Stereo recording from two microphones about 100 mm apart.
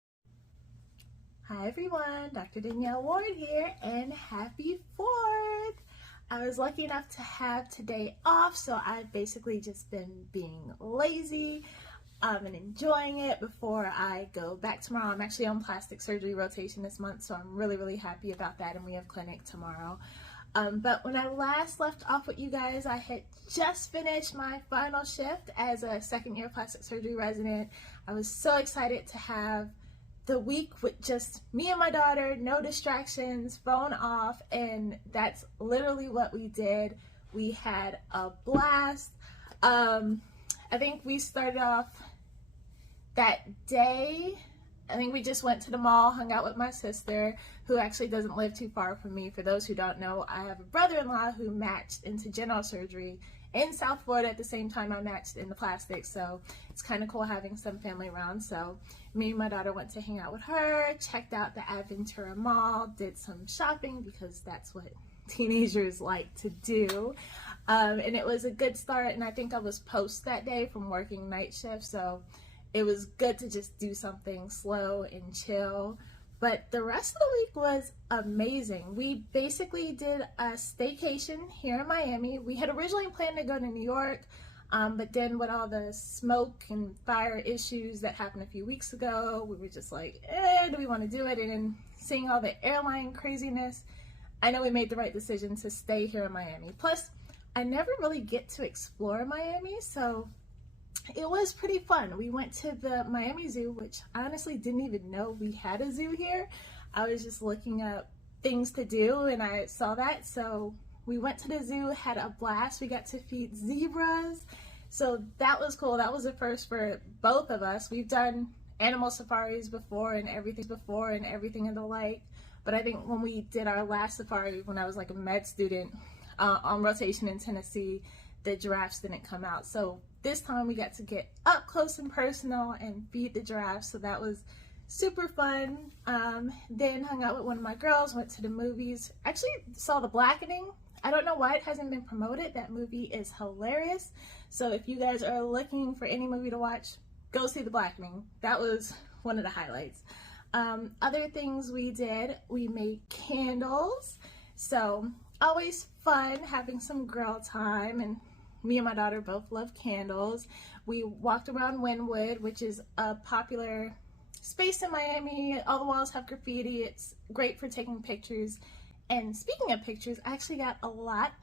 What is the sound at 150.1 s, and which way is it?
Speech, 40° left (ahead or behind).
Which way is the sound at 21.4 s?
40° left (ahead or behind).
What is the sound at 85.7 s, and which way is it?
A woman's voice, 35° left (ahead or behind).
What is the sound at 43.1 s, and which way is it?
A woman's voice, 35° left (ahead or behind).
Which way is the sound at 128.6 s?
40° left (ahead or behind).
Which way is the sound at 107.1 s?
40° left (ahead or behind).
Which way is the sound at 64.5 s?
35° left (ahead or behind).